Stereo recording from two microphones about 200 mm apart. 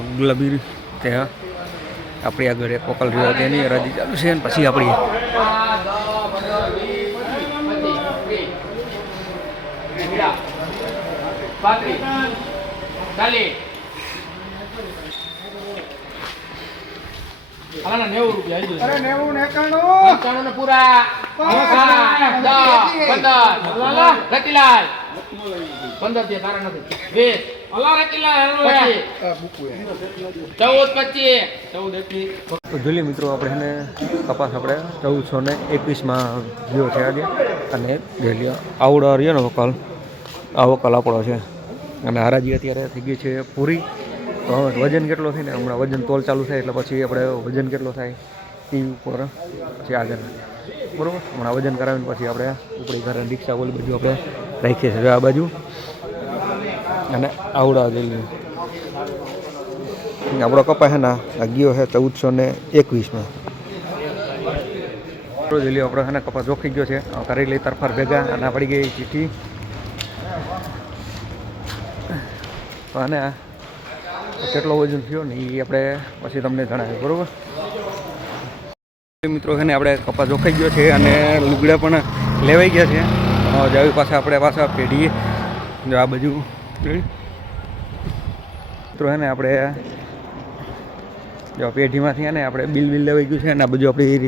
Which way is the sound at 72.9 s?
10° right (ahead or behind).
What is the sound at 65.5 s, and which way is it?
Speech, 5° right (ahead or behind).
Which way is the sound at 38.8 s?
5° right (ahead or behind).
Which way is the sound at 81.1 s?
Centre (ahead or behind).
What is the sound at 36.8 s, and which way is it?
Speech, 15° right (ahead or behind).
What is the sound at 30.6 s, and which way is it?
A man's voice, 30° right (ahead or behind).